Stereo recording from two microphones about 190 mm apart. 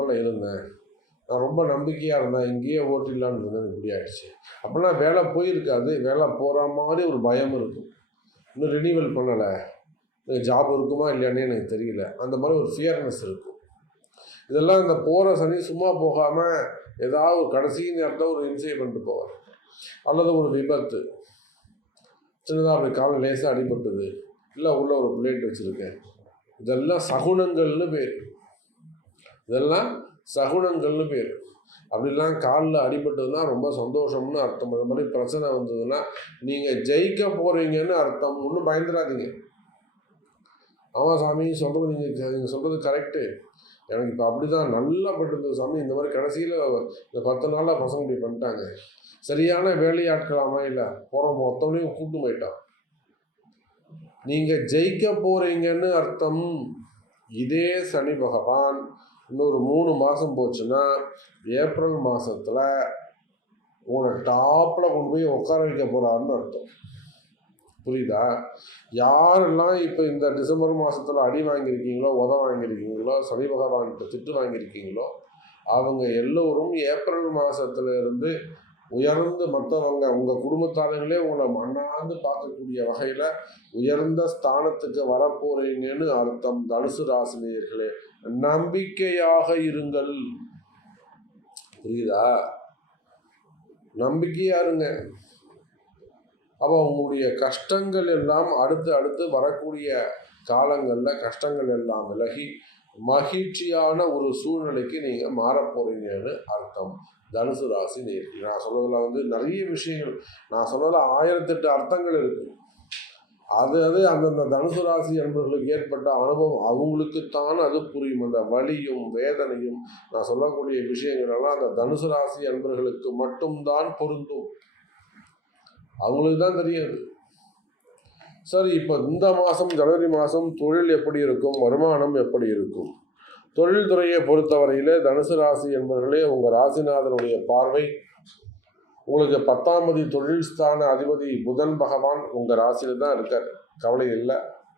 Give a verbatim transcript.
இருந்தேன், நான் ரொம்ப நம்பிக்கையாக இருந்தேன், இங்கேயே ஓட்டிடலான்னு இருந்தேன், இப்படி ஆகிடுச்சு. அப்படின்னா வேலை போயிருக்காது, வேலை போகிற மாதிரி ஒரு பயம் இருக்கும். இன்னும் ரினிவல் பண்ணலை, ஜாப் இருக்குமா இல்லையானே எனக்கு தெரியல, அந்த மாதிரி ஒரு ஃபியர்னஸ் இருக்கும். இதெல்லாம் இந்த போகிற சனி சும்மா போகாமல் ஏதாவது ஒரு கடைசி நேரத்தில் ஒரு இன்சை பண்ணிட்டு போவார், அல்லது ஒரு விபத்து, சின்னதாக அப்படி காலம் லேசாக அடிபட்டது, இல்லை உள்ள ஒரு பிளேட் வச்சுருக்கேன், இதெல்லாம் சகுனங்கள்னு பேர். இதெல்லாம் சகுனங்கள்னு பேர். அப்படிலாம் காலில் அடிபட்டதுன்னா ரொம்ப சந்தோஷம்னு அர்த்தம். அந்த மாதிரி பிரச்சனை வந்ததுன்னா நீங்கள் ஜெயிக்க போகிறீங்கன்னு அர்த்தம். ஒன்றும் பயந்துடாதீங்க. ஆமாம் சாமி சொல்கிறது நீங்கள் நீங்கள் சொல்கிறது கரெக்டு, எனக்கு இப்போ அப்படி தான் நல்லா பட்டுருந்தது சாமி, இந்த மாதிரி கடைசியில் இந்த பத்து நாளாக பசங்க இப்படி பண்ணிட்டாங்க, சரியான வேலையாட்களாமா இல்லை போகிற மொத்தவனையும் கூட்டு போயிட்டான். நீங்கள் ஜெயிக்க போகிறீங்கன்னு அர்த்தம். இதே சனி பகவான் இன்னொரு மூணு மாதம் போச்சுன்னா ஏப்ரல் மாதத்தில் உங்களை டாப்பில் கொண்டு போய் உட்கார வைக்க போகிறாருன்னு அர்த்தம். புரியுதா? யாரெல்லாம் இப்போ இந்த டிசம்பர் மாதத்தில் அடி வாங்கியிருக்கீங்களோ, உத வாங்கியிருக்கீங்களோ, சனி பகவான்கிட்ட திட்டு வாங்கியிருக்கீங்களோ, அவங்க எல்லோரும் ஏப்ரல் மாதத்துல இருந்து உயர்ந்து மற்றவங்க உங்கள் குடும்பத்தாளங்களே உங்களை மண்ணாந்து பார்க்கக்கூடிய வகையில் உயர்ந்த ஸ்தானத்துக்கு வரப்போறீங்கன்னு அர்த்தம். தனுசு ராசினியர்களே, நம்பிக்கையாக இருங்கள். புரியுதா? நம்பிக்கையா இருங்க. அப்போ உங்களுடைய கஷ்டங்கள் எல்லாம் அடுத்து அடுத்து வரக்கூடிய காலங்களில் கஷ்டங்கள் எல்லாம் விலகி மகிழ்ச்சியான ஒரு சூழ்நிலைக்கு நீங்கள் மாறப்போறீங்கன்னு அர்த்தம். தனுசு ராசி நேயர்களே, நான் சொல்றதுல வந்து நிறைய விஷயங்கள், நான் சொன்னதில் ஆயிரத்தெட்டு அர்த்தங்கள் இருக்கு. அது அது அந்தந்த தனுசு ராசி என்பவர்களுக்கு ஏற்பட்ட அனுபவம் அவங்களுக்குத்தான் அது புரியும். அந்த வலியும் வேதனையும் நான் சொல்லக்கூடிய விஷயங்கள் எல்லாம் அந்த தனுசு ராசி என்பவர்களுக்கு மட்டும்தான் பொருந்தும். அவங்களுக்கு தான் தெரியாது. சரி, இப்போ இந்த மாதம் ஜனவரி மாதம் தொழில் எப்படி இருக்கும், வருமானம் எப்படி இருக்கும்? தொழில் துறையை பொறுத்தவரையிலே தனுசு ராசி என்பவர்களே, உங்கள் ராசிநாதனுடைய பார்வை உங்களுக்கு பத்தாம் பதி தொழில் ஸ்தான அதிபதி புதன் பகவான் உங்கள் ராசியில் தான் இருக்கார். கவலை இல்லை.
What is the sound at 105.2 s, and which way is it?
A man's voice, 45° left (ahead or behind).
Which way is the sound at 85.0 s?
45° left (ahead or behind).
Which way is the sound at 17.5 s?
20° left (ahead or behind).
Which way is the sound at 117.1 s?
20° left (ahead or behind).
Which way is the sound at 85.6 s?
20° left (ahead or behind).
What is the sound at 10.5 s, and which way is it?
Speech, 20° left (ahead or behind).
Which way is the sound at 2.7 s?
50° left (ahead or behind).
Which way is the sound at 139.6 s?
40° left (ahead or behind).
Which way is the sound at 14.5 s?
45° left (ahead or behind).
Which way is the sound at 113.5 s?
50° left (ahead or behind).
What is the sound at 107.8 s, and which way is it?
Speech, 25° left (ahead or behind).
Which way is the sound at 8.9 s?
45° left (ahead or behind).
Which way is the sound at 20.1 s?
50° left (ahead or behind).